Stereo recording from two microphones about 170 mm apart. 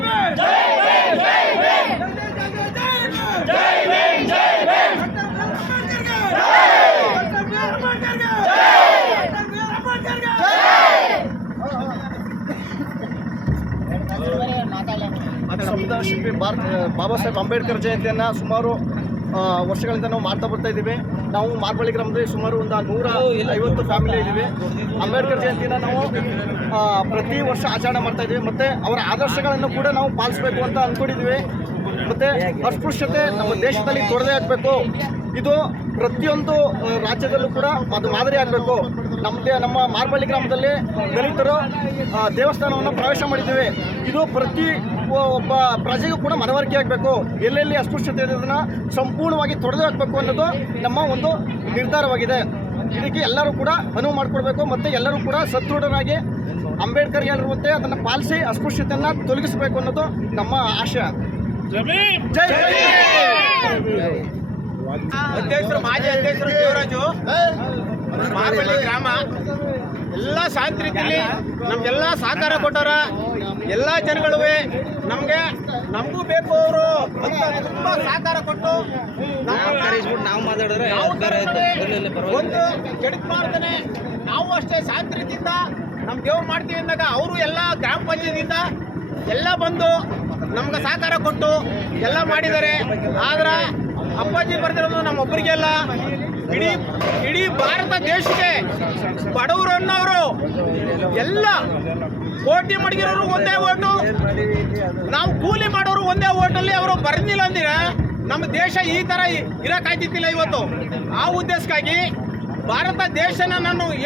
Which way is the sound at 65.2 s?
5° right (ahead or behind).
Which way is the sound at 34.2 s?
10° right (ahead or behind).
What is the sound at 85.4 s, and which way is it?
Speech, 15° left (ahead or behind).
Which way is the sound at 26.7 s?
10° right (ahead or behind).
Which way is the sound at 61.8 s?
50° right (ahead or behind).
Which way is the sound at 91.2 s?
5° left (ahead or behind).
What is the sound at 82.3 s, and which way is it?
Speech, 20° left (ahead or behind).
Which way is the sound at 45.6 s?
10° right (ahead or behind).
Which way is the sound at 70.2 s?
Centre (ahead or behind).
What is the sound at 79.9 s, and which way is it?
Speech, 60° left (ahead or behind).